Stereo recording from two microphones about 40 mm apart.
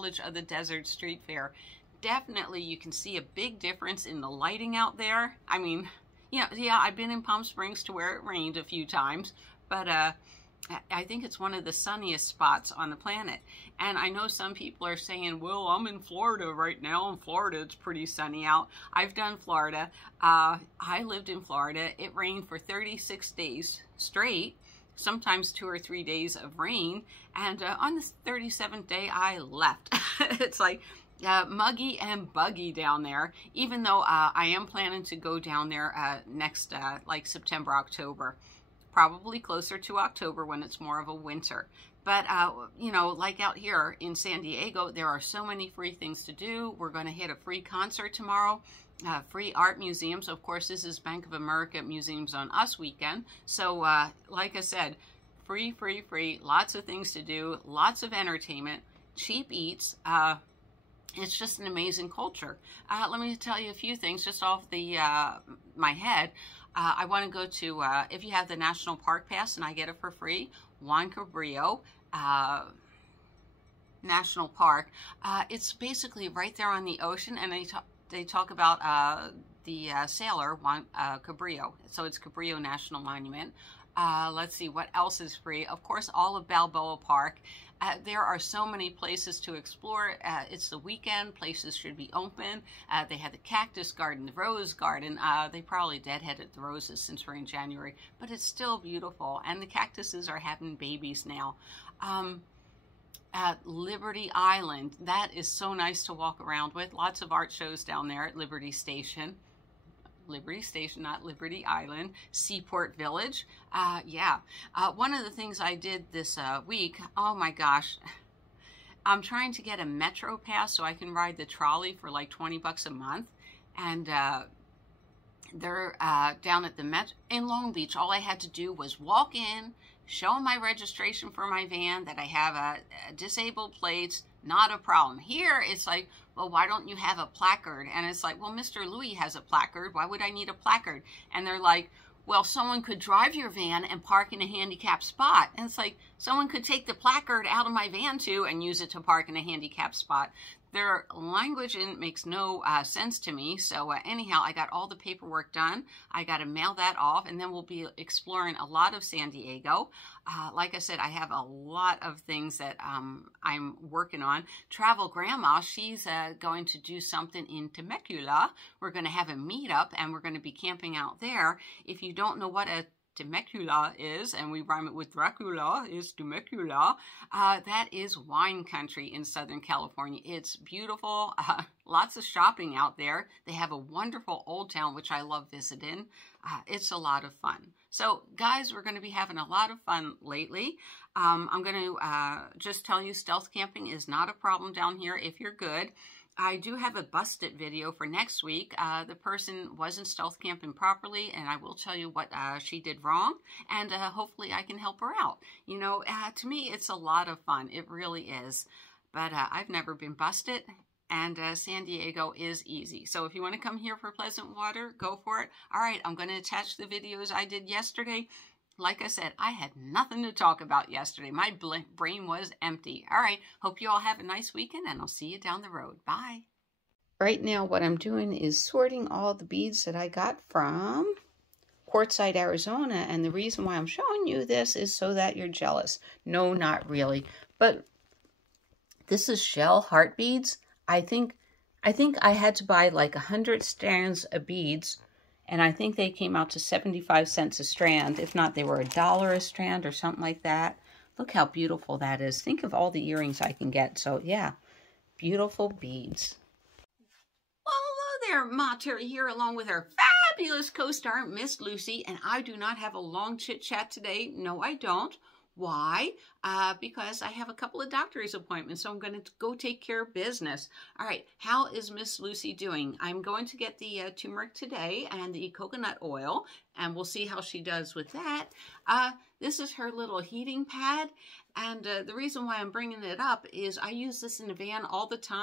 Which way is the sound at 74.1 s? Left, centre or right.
Right.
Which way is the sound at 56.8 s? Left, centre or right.
Right.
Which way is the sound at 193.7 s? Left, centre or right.
Right.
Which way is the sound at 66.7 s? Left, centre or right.
Right.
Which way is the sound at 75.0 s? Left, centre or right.
Right.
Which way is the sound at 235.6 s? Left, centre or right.
Right.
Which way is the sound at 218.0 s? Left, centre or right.
Right.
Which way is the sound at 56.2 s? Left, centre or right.
Right.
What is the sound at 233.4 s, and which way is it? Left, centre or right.
Speech, right.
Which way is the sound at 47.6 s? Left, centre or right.
Right.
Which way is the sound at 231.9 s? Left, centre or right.
Right.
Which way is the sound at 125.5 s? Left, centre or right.
Right.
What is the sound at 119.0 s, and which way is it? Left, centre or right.
A woman's voice, right.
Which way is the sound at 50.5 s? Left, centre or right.
Right.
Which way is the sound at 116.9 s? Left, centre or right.
Right.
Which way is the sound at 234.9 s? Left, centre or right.
Right.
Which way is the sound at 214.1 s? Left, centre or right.
Right.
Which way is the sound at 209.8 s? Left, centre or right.
Right.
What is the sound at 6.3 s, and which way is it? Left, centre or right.
Speech, right.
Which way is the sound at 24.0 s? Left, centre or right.
Right.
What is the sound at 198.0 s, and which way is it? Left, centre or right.
Speech, right.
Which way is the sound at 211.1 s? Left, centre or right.
Right.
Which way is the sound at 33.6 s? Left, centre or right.
Right.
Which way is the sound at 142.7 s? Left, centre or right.
Right.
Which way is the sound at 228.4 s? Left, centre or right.
Right.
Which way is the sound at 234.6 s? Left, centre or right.
Right.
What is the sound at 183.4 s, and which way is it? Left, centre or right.
Speech, right.